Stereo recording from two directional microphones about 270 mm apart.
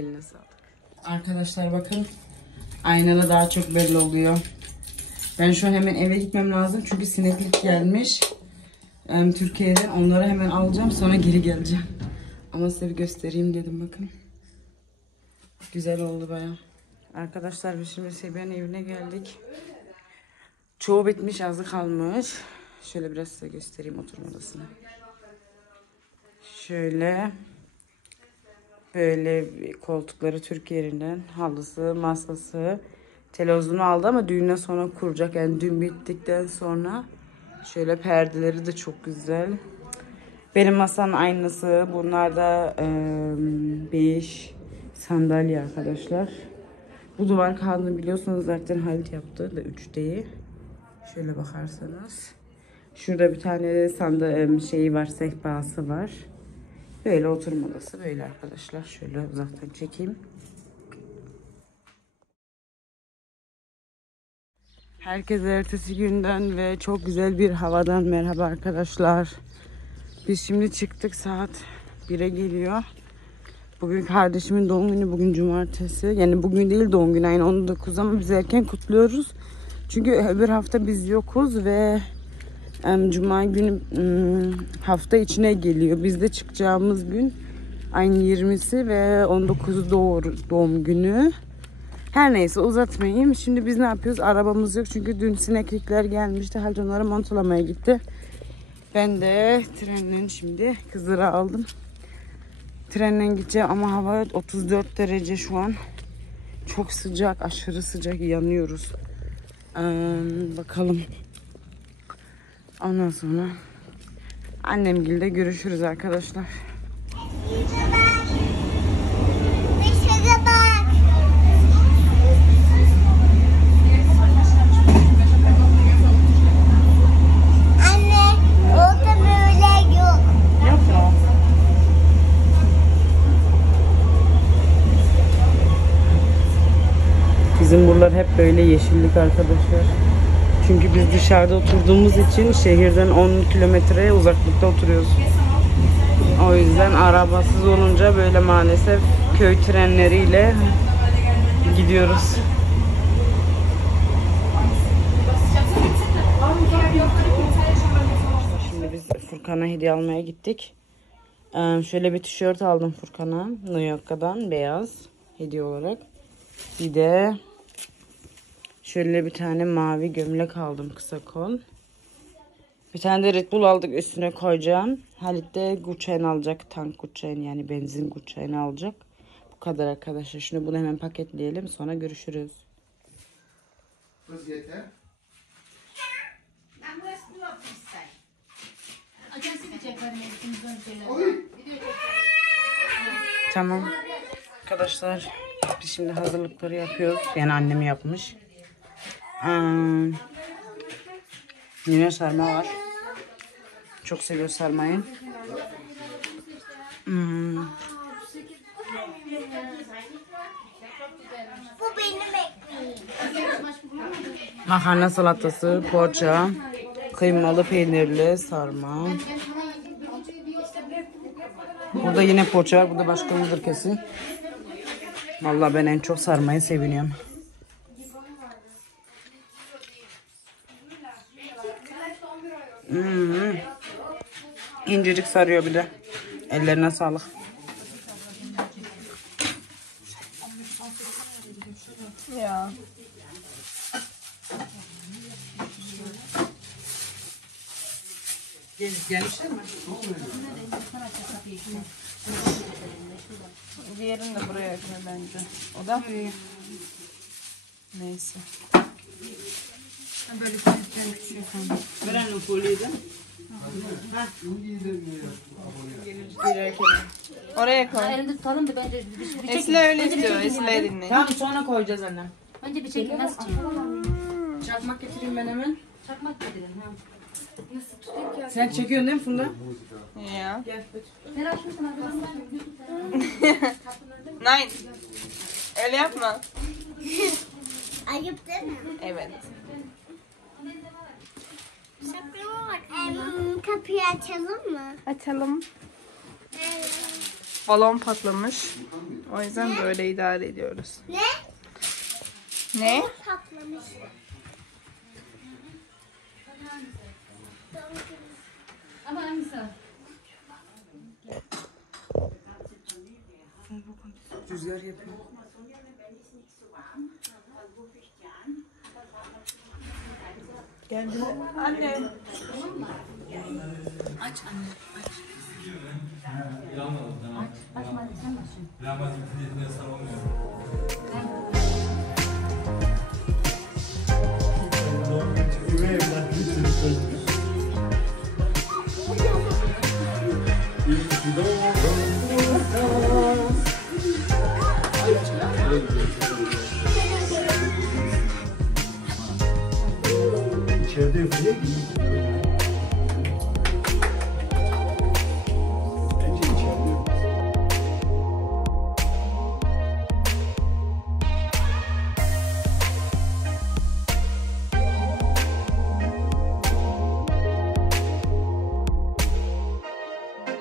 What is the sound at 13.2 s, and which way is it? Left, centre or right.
Speech, centre.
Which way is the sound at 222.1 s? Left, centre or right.
Centre.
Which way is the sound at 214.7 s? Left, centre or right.
Centre.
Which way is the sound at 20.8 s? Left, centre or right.
Centre.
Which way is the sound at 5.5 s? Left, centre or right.
Centre.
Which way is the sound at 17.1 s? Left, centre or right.
Centre.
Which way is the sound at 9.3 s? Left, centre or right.
Centre.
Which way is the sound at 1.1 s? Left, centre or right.
Centre.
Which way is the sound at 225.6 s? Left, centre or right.
Centre.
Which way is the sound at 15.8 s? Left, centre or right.
Right.